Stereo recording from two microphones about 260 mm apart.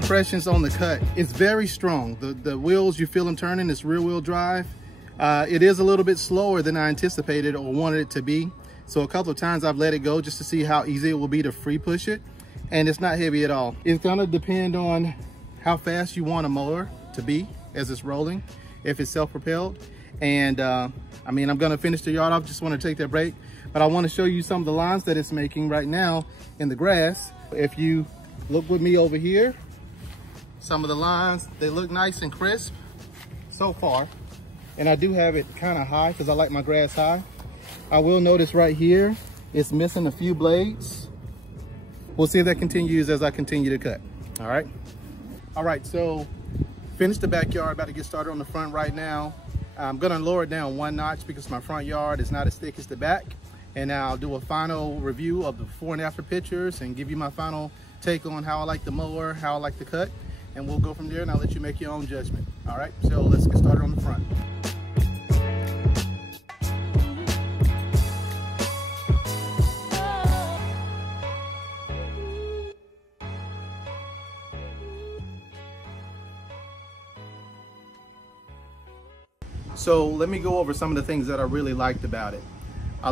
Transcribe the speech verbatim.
impressions on the cut. It's very strong. The, the wheels, you feel them turning. It's rear wheel drive. Uh, it is a little bit slower than I anticipated or wanted it to be. So a couple of times I've let it go just to see how easy it will be to free push it. And it's not heavy at all. It's gonna depend on how fast you want a mower to be as it's rolling, if it's self-propelled. And uh, I mean, I'm gonna finish the yard off, just wanna take that break. But I wanna show you some of the lines that it's making right now in the grass. If you look with me over here, some of the lines, they look nice and crisp so far. And I do have it kind of high because I like my grass high. I will notice right here, it's missing a few blades. We'll see if that continues as I continue to cut, all right? All right, so finished the backyard, about to get started on the front right now. I'm gonna lower it down one notch because my front yard is not as thick as the back. And I'll do a final review of the before and after pictures and give you my final take on how I like the mower, how I like the cut. And we'll go from there and I'll let you make your own judgment. All right, so let's get started on the front. So let me go over some of the things that I really liked about it.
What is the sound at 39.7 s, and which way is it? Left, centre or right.
Speech, left.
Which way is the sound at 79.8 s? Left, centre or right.
Centre.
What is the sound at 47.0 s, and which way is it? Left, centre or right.
Speech, centre.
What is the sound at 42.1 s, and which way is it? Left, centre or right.
Speech, centre.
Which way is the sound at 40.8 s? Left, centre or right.
Centre.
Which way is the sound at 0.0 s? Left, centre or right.
Centre.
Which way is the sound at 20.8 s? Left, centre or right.
Centre.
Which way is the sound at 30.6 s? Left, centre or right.
Left.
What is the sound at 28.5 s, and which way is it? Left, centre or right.
Speech, left.